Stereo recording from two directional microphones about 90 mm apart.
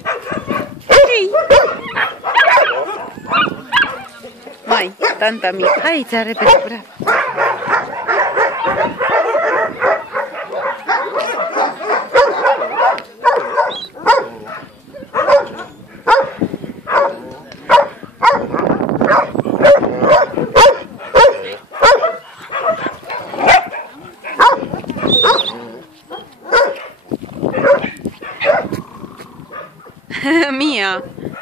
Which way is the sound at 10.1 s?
15° left (ahead or behind).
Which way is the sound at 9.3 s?
15° right (ahead or behind).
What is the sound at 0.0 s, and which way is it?
Dog, 35° left (ahead or behind).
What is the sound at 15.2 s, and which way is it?
Dog, 20° left (ahead or behind).